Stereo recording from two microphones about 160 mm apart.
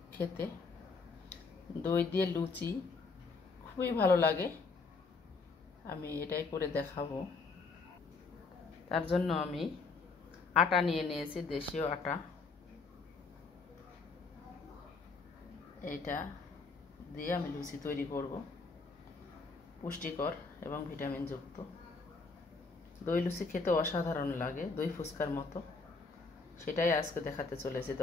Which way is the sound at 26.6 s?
55° left (ahead or behind).